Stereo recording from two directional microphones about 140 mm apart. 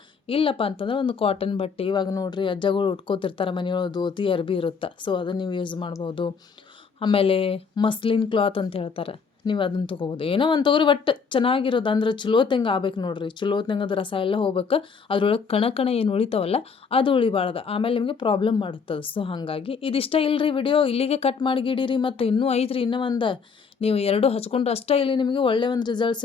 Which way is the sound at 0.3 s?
40° left (ahead or behind).